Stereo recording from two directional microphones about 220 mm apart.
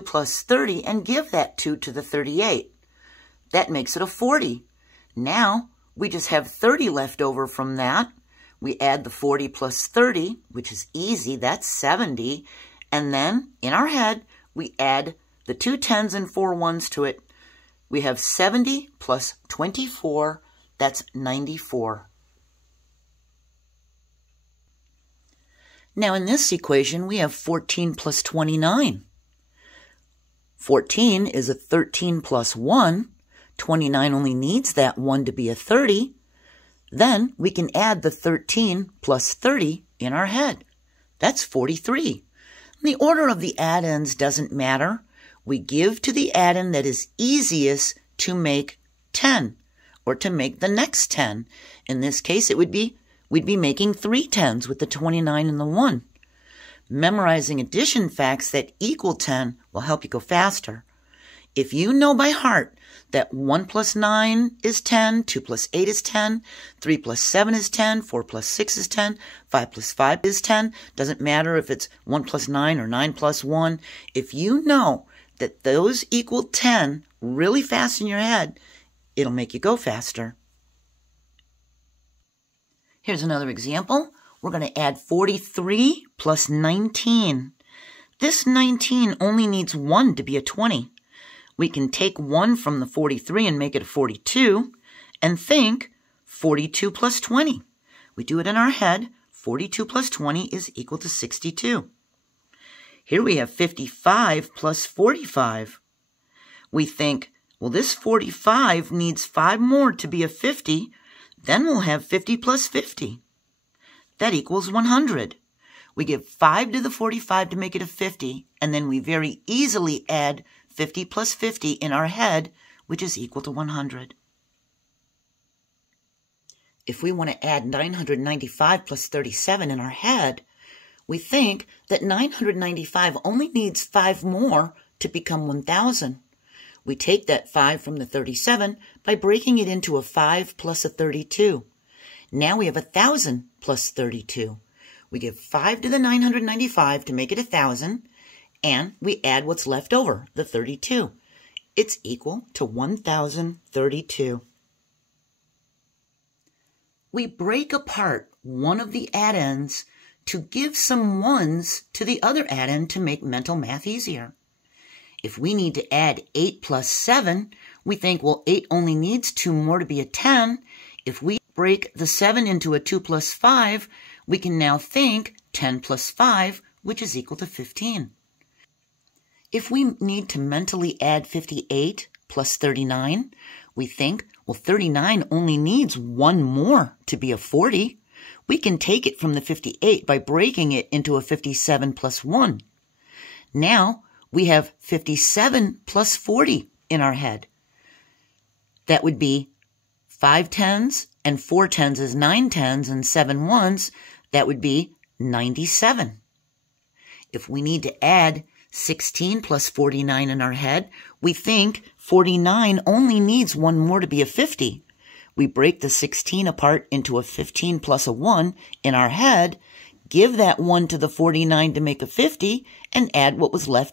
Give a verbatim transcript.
plus thirty and give that two to the thirty-eight. That makes it a forty. Now, we just have thirty left over from that. We add the forty plus thirty, which is easy, that's seventy. And then, in our head, we add the two tens and four ones to it. We have seventy plus twenty-four, that's ninety-four. Now in this equation, we have fourteen plus twenty-nine. fourteen is a thirteen plus one. twenty-nine only needs that one to be a thirty. Then we can add the thirteen plus thirty in our head. That's forty-three. The order of the add-ins doesn't matter. We give to the add-in that is easiest to make ten, or to make the next ten. In this case, it would be, we'd be making three tens with the twenty-nine and the one. Memorizing addition facts that equal ten will help you go faster. If you know by heart that one plus nine is ten, two plus eight is ten, three plus seven is ten, four plus six is ten, five plus five is ten, doesn't matter if it's one plus nine or nine plus one. If you know that those equal ten really fast in your head, it'll make you go faster. Here's another example. We're going to add forty-three plus nineteen. This nineteen only needs one to be a twenty. We can take one from the forty-three and make it a forty-two, and think forty-two plus twenty. We do it in our head. forty-two plus twenty is equal to sixty-two. Here we have fifty-five plus forty-five. We think, well, this forty-five needs five more to be a fifty. Then we'll have fifty plus fifty. That equals one hundred. We give five to the forty-five to make it a fifty, and then we very easily add fifty plus fifty in our head, which is equal to one hundred. If we want to add nine hundred ninety-five plus thirty-seven in our head, we think that nine hundred ninety-five only needs five more to become one thousand. We take that five from the thirty-seven by breaking it into a five plus a thirty-two. Now we have one thousand plus thirty-two. We give five to the nine hundred ninety-five to make it one thousand, and we add what's left over, the thirty-two. It's equal to one thousand thirty-two. We break apart one of the add-ins to give some ones to the other add-in to make mental math easier. If we need to add eight plus seven, we think, well, eight only needs two more to be a ten. If we break the seven into a two plus five, we can now think ten plus five, which is equal to fifteen. If we need to mentally add fifty-eight plus thirty-nine, we think, well, thirty-nine only needs one more to be a forty. We can take it from the fifty-eight by breaking it into a fifty-seven plus one. Now we have fifty-seven plus forty in our head. That would be five tens and four tens is nine tens and seven ones. That would be ninety-seven. If we need to add sixteen plus forty-nine in our head, we think forty-nine only needs one more to be a fifty. We break the sixteen apart into a fifteen plus a one in our head, give that one to the forty-nine to make a fifty, and add what was left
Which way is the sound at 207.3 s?
40° left (ahead or behind).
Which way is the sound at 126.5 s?
40° left (ahead or behind).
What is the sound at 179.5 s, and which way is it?
Speech, 40° left (ahead or behind).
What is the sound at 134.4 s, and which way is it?
Speech, 35° left (ahead or behind).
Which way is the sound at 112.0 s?
5° left (ahead or behind).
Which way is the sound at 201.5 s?
40° left (ahead or behind).